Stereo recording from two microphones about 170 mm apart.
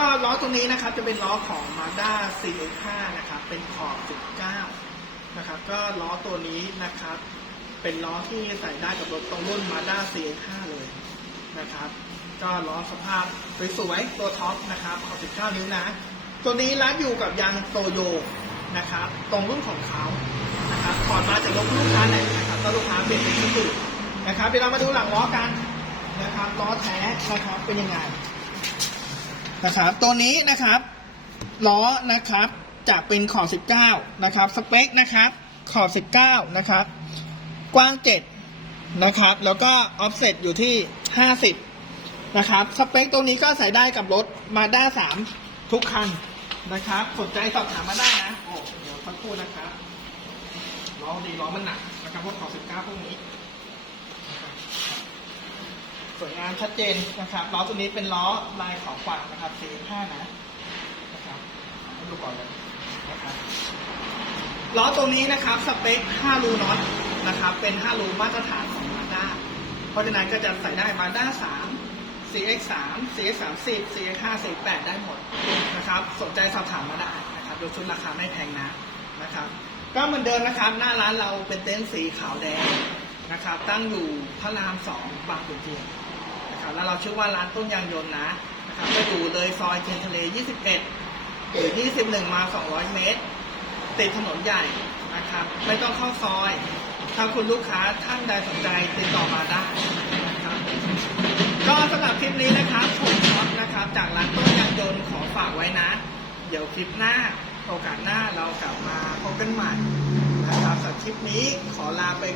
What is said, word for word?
ล้อตรงนี้นะครับจะเป็นล้อของ Mazda ซี เอ็กซ์ ห้า นะครับเป็นขอบสิบเก้านะครับก็ล้อตัวนี้นะครับเป็นล้อที่ใส่ได้กับรถตรงรุ่น Mazda ซี เอ็กซ์ ห้า เลยนะครับก็ล้อสภาพสวยๆตัวท็อปนะครับขอบสิบเก้านิ้วนะตัวนี้รัดอยู่กับยางโตโยนะครับตรงรุ่นของเขานะครับถอดมาจากรถลูกค้าไหนนะครับก็ลูกค้าเปลี่ยนเป็นชุดอื่นนะครับเดี๋ยวเรามาดูหลังล้อกันนะครับล้อแท้นะครับเป็นยังไงนะครับตัวนี้นะครับล้อนะครับจะเป็นขอบสิบเก้านะครับสเปคนะครับขอบสิบเก้านะครับกว้างเจ็ดนะครับแล้วก็ออฟเซ็ตอยู่ที่ห้าสิบนะครับสเปคตัวนี้ก็ใส่ได้กับรถ Mazda สามทุกคันนะครับสนใจสอบถามมาได้นะโอ้เดี๋ยวสักครู่นะครับล้อดีล้อมันหนักนะครับพวกขอบสิบเก้าพวกนี้สวยงามชัดเจนนะครับล้อตัวนี้เป็นล้อลายขอบฟังนะครับ ซี เอ็กซ์ ห้า นะนะครับให้ดูก่อนเลยนะครับล้อตัวนี้นะครับสเปคห้ารูน็อตนะครับเป็นห้ารูมาตรฐานของ Mazda เพราะฉะนั้นก็จะใส่ได้ Mazda สาม ซี เอ็กซ์ สาม ซี เอ็กซ์ สามสิบ ซี เอ็กซ์ ห้า ซี เอ็กซ์ แปดได้หมดนะครับสนใจสอบถามมาได้นะครับโดยชุดราคาไม่แพงนะนะครับก็เหมือนเดิมนะครับหน้าร้านเราเป็นเต็นท์สีขาวแดงนะครับตั้งอยู่พระรามสองบางขุนเทียนนะครับแล้วเราชื่อว่าร้านต้นยางยนต์นะนะครับก็อยู่เลยซอยเทียนทะเลยี่สิบเอ็ดหรือยี่สิบเอ็ดมาสองร้อยเมตรติดถนนใหญ่นะครับไม่ต้องเข้าซอยถ้าคุณลูกค้าท่านใดสนใจติดต่อมาได้นะครับก็สำหรับคลิปนี้นะครับผมช็อตนะครับจากร้านต้นยางยนต์ขอฝากไว้นะเดี๋ยวคลิปหน้าโอกาสหน้าเรากลับมาพบกันใหม่นะครับสำหรับคลิปนี้ขอลาไป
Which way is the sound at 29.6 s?
25° left (ahead or behind).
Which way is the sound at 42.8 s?
30° left (ahead or behind).